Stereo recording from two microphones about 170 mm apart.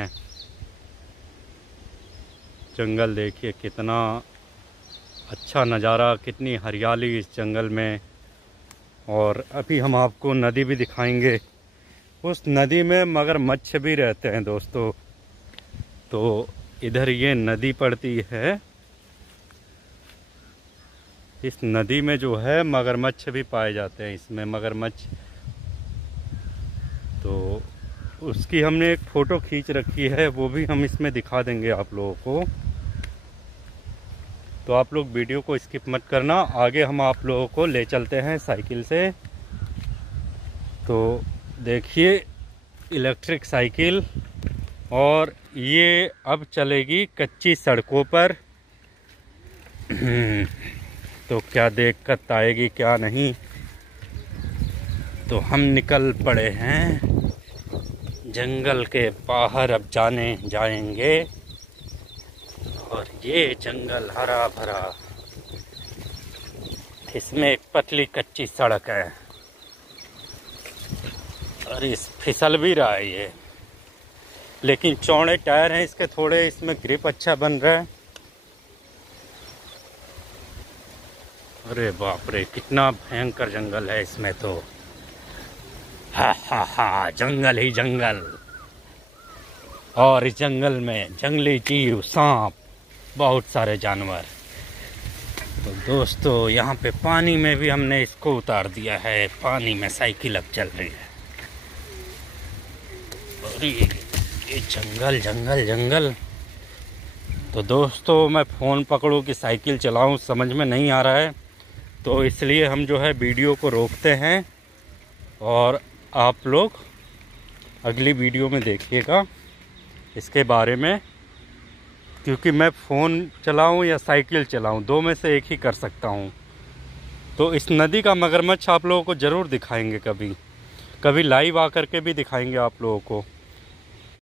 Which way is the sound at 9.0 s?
5° right (ahead or behind).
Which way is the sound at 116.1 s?
15° left (ahead or behind).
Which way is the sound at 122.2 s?
Centre (ahead or behind).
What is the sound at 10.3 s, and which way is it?
A man's voice, 10° right (ahead or behind).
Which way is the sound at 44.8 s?
Centre (ahead or behind).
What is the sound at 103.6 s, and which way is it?
Speech, centre (ahead or behind).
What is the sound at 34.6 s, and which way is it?
Speech, 5° right (ahead or behind).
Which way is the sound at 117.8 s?
20° left (ahead or behind).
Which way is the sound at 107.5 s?
5° left (ahead or behind).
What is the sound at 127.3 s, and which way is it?
Speech, centre (ahead or behind).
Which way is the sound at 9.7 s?
20° right (ahead or behind).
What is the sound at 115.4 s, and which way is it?
Speech, centre (ahead or behind).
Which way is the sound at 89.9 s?
Centre (ahead or behind).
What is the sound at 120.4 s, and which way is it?
Speech, 10° left (ahead or behind).